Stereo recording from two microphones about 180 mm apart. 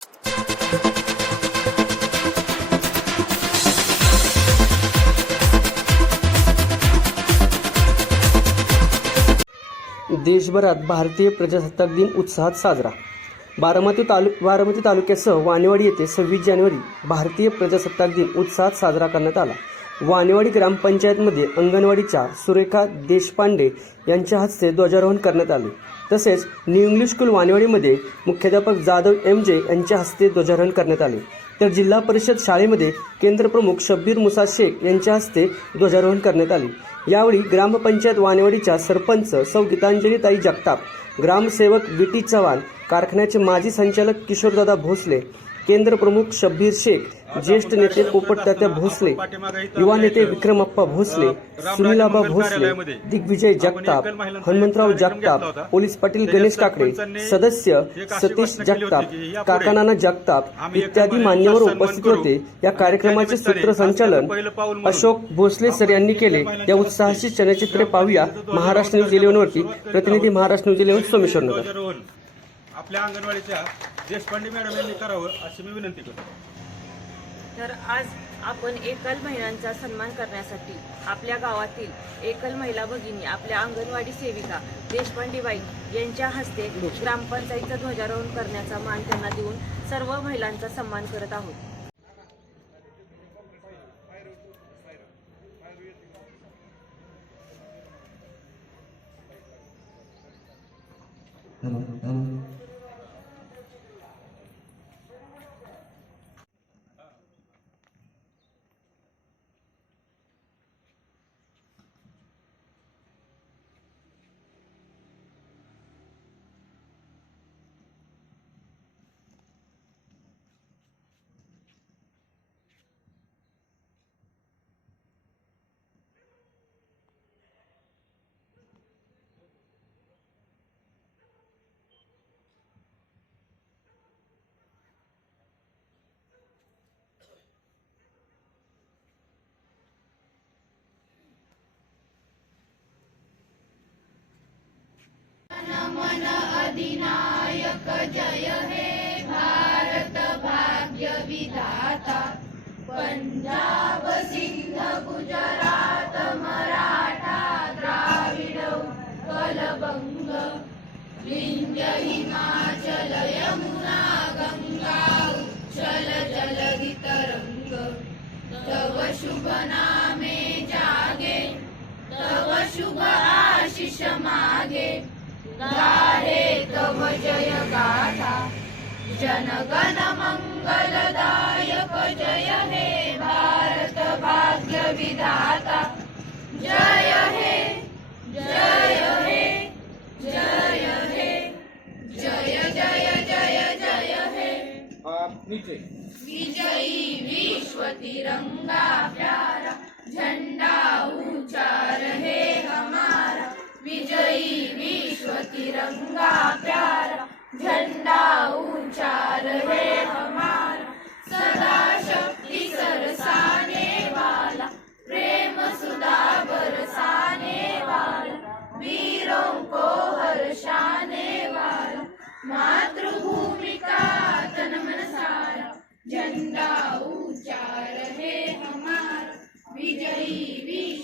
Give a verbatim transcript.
देशभरात भारतीय प्रजासत्ताक दिन उत्साहात साजरा. बारामती तालु बारामती तालुक्यासह वानेवाडी येथे सव्वीस जानेवारी भारतीय प्रजासत्ताक दिन उत्साहात साजरा करण्यात आला. वानेवाडी ग्रामपंचायतमध्ये अंगणवाडीच्या सुरेखा देशपांडे यांच्या हस्ते ध्वजारोहण करण्यात आले. तसेच न्यू इंग्लिश स्कूल वानेवाडीमध्ये मुख्याध्यापक जाधव एम जे यांच्या हस्ते ध्वजारोहण करण्यात आले. तर जिल्हा परिषद शाळेमध्ये केंद्रप्रमुख शब्बीर मुसा शेख यांच्या हस्ते ध्वजारोहण करण्यात आले. यावेळी ग्रामपंचायत वानेवाडीच्या सरपंच सौ गीतांजलीताई जगताप, ग्रामसेवक विटी चव्हाण, कारखान्याचे माजी संचालक किशोरदादा भोसले, केंद्रप्रमुख शब्बीर शेख, ज्येष्ठ नेते पोपटतात्या भोसले, युवा नेते विक्रमप्पा भोसले, सुनीलाबा भोसले, दिग्विजय जगताप, हनुमंतराव जगताप, पोलीस पाटील गणेश काकडे, सदस्य सतीश जगताप, काकानाना जगताप इत्यादी मान्यवर उपस्थित होते. या कार्यक्रमाचे सूत्रसंचालन अशोक भोसले सर यांनी केले. या उत्साहाची चलचित्रे पाहूया महाराष्ट्र न्यूज इलेव्हन वरती. प्रतिनिधी महाराष्ट्र न्यूज इलेव्हन सोमेश्वरनगर. आपल्या अंगणवाडीच्या देशपांडे मॅडम यांनी करावं अशी मी विनंती करतो. तर आज आपण एकल महिलांचा सन्मान करण्यासाठी आपल्या गावातील एकल महिला भगिनी आपल्या अंगणवाडी सेविका देशपांडेबाई यांच्या हस्ते ग्रामपंचायतीचं ध्वजारोहण करण्याचा मान त्यांना देऊन सर्व महिलांचा सन्मान करत आहोत. मन अधिनायक जय हे भारत भाग्य विधाता. पंजाब सिंध गुजरात मराठा द्राविड उत्कल बंग विंध्य हिमाचल यमुना गंगा उच्चल जलधि तरंग. तव शुभ नामे जागे तव शुभ आशीष मागे. गाहे तव जय गाथा जनगण मंगलदायक जय हे भारत भाग्य विधाता. जय हे जय हे जय हे जय जय जय जय हे. विजयी विश्व तिरंगा प्यारा झंडा ऊंचा रहे हमारा. विजयी विश्व तिरंगा प्यारा झंडा ऊंचा रहे हमारा. सदा शक्ति सरसाने वाला प्रेम सुधा बरसाने वाला वीरों को हर्षाने वाला मातृभूमि का तन मन सारा. झंडा ऊंचा रहे हमारा. विजयी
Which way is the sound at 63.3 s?
Centre (ahead or behind).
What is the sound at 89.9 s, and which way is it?
A woman's voice, 5° right (ahead or behind).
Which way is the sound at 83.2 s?
5° right (ahead or behind).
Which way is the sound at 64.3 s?
5° right (ahead or behind).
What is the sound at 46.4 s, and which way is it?
A man's voice, 15° left (ahead or behind).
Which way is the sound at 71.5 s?
10° right (ahead or behind).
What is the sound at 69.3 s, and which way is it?
A man's voice, 20° left (ahead or behind).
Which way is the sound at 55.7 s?
15° left (ahead or behind).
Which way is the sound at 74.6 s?
15° right (ahead or behind).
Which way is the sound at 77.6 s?
5° right (ahead or behind).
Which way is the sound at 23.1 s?
15° left (ahead or behind).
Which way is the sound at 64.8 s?
15° left (ahead or behind).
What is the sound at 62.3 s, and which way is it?
A man's voice, 15° left (ahead or behind).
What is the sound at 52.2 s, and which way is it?
A man's voice, centre (ahead or behind).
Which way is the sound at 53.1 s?
15° left (ahead or behind).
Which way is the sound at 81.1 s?
10° right (ahead or behind).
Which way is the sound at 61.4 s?
Centre (ahead or behind).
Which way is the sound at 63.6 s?
15° left (ahead or behind).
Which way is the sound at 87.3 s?
10° right (ahead or behind).